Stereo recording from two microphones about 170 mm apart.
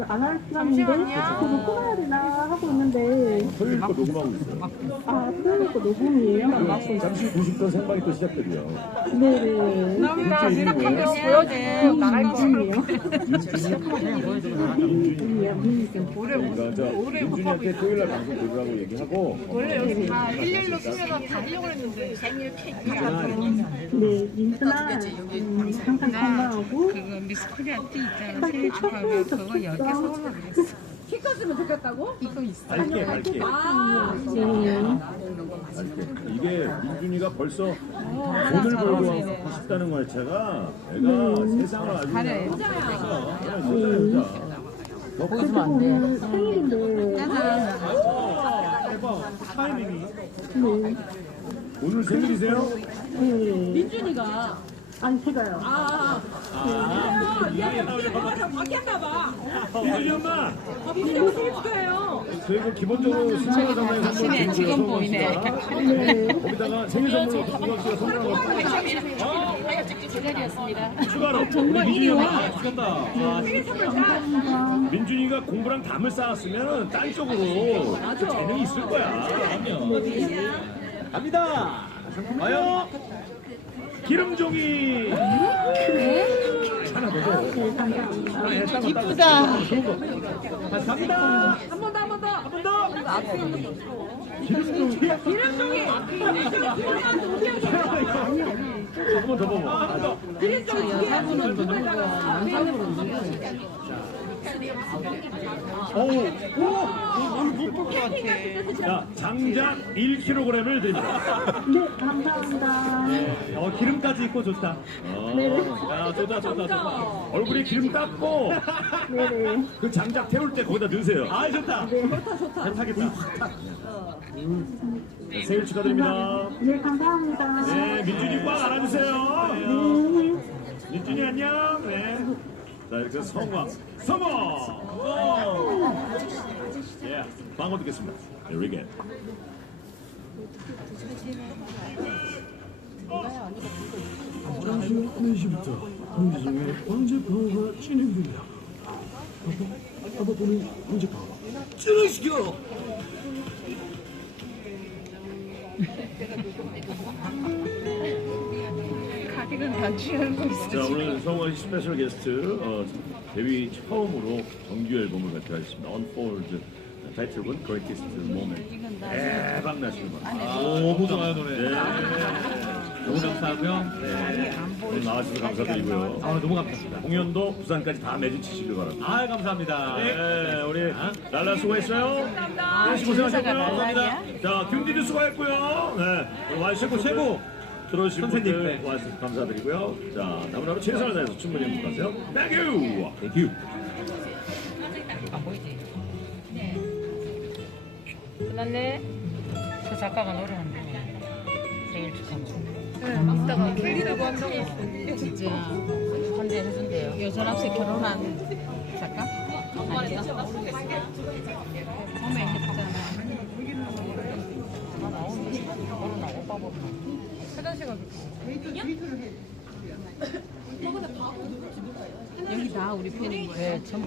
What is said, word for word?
안 하시는데 저도 끊어야 되나 하고 있는데 토요일 거 녹음하고 있어요. 아 토요일 거 녹음이에요? 잠시 구십 분 생방이 또 시작되고요. 네네. 그러니까 시작하면 보여줘. 나갈 거예요. 올해 올해 윤준이한테 토요일 날 방송 보라고 얘기하고 원래 여기 다 일일로 쓰면 다 하려고 했는데 생일 케이크 네 민트나 항상 건강하고 그 미스 코리아 티 있잖아. 생일 축하하고 그거 열 개 사오려고 그랬어. 키커 쓰면 좋겠다고? 이거 있어. 밝게 밝게. 아 네. 이게 민준이가 벌써 돈을 벌고 싶다는 거 자체가 애가 네. 세상을 아주 잘해. 네. 너 보여주면 안 돼. 생일인데. 짜잔. 대박. 타이밍이. 네. 오늘 생일이세요? 네. 민준이가. 아니 제가요. 아. 아. 미안해. 바뀌었나봐. 민준이 엄마. 민준이 엄마 생일 축하해요. 저희가 기본적으로 신청을 상당히 선물 지금 보이네. 거기다가 생일 선물로 동갑씨가 선물한 거. 기다렸습니다. 추가로 정말 민준이 엄마 죽였다. 생일 선물 감사합니다. 민준이가 공부랑 담을 쌓았으면 딴 쪽으로 재능이 있을 거야. 갑니다. 와요. 기름종이 하나 더. 이쁘다. 갑니다. 한 번 더, 한 번 더, 한 번 더. 기름종이. 기름종이. 한 번 더 먹어. 기름종이 두 개. 한 번 더 먹어. 오, 오, 못 볼 것 같아. 자, 장작 일 킬로그램을 드립니다. 네, 감사합니다. 어, 기름까지 있고 좋다. 어, 네. 야, 좋다, 좋다, 좋다. 얼굴에 기름 닦고, 네네. 그 장작 태울 때 거기다 넣으세요. 아, 좋다. 네. 좋다, 좋다. 괜찮겠다. 음. 생일 축하드립니다. 네, 감사합니다. 네, 민준이 꽉 안아주세요. 네. 민준이 안녕. 네. 자, 이렇게 성화, 성화! 예, 방어 듣겠습니다. Here we go. 오전 네 시부터 경기장에 황제 방어가 진행됩니다. 아빠, 아빠 보는 황제 방어. 진행시켜! 다 취하고 있어. 자, 오늘 성원 스페셜 게스트 어, 데뷔 처음으로 정규 앨범을 발표하셨습니다. Unfold 타이틀곡은 Greatest Moment. 대박 나시구만. 너무 좋아요 노래. 네. 너무 감사하고요. 네. 오늘 나와주셔서 감사드리고요. 아, 너무 감사합니다. 공연도 부산까지 다 매주치시길 바랍니다. 아, 감사합니다. 네, 우리 랄라 수고했어요. 열심히 고생하셨고요. 감사합니다. 자, 균디도 수고했고요. 네, 오늘 와주시고 최고. 들어오신 분들 네. 와주셔서 감사드리고요. 자, 나무나무 최선을 다해서 충분히 행복하세요. 땡큐! 땡큐! 안 보이지? 네. 끝났네? 저 작가가 노래한대. 생일 축하합니다. 네, 이따가 캐리라고 한다고. 진짜. 한대 해준대요. 여전학생 결혼한 작가? 아닌가? 어메 했잖아. 아, 나오네. 오늘 나 오빠 보러 화장실 가서 여기 다 우리 팬인 거예요. 네,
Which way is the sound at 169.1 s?
25° left (ahead or behind).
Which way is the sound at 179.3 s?
30° left (ahead or behind).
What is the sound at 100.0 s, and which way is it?
Speech, 30° left (ahead or behind).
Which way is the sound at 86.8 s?
35° left (ahead or behind).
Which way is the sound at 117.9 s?
30° left (ahead or behind).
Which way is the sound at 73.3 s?
35° left (ahead or behind).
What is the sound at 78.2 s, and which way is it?
A man's voice, 35° left (ahead or behind).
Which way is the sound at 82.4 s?
25° left (ahead or behind).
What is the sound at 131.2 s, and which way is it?
Speech, 40° left (ahead or behind).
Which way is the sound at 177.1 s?
30° left (ahead or behind).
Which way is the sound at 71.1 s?
35° left (ahead or behind).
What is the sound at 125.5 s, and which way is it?
Speech, 35° left (ahead or behind).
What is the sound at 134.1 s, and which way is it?
Speech, 35° left (ahead or behind).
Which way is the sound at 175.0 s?
30° left (ahead or behind).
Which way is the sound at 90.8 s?
30° left (ahead or behind).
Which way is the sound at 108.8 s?
30° left (ahead or behind).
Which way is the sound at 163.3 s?
30° left (ahead or behind).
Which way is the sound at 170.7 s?
35° left (ahead or behind).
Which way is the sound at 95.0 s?
30° left (ahead or behind).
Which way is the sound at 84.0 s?
25° left (ahead or behind).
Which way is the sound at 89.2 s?
55° left (ahead or behind).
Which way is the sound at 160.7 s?
35° left (ahead or behind).